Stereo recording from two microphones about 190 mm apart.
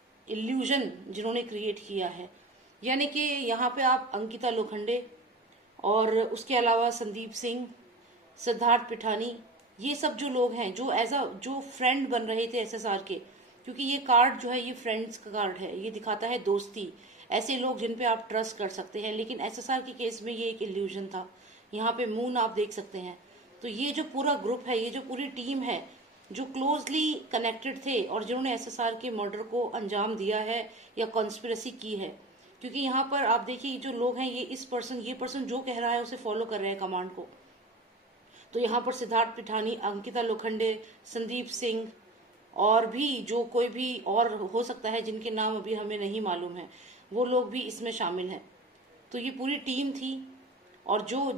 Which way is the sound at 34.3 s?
35° right (ahead or behind).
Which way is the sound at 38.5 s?
35° right (ahead or behind).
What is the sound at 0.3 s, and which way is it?
A woman's voice, 40° right (ahead or behind).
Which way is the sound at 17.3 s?
40° right (ahead or behind).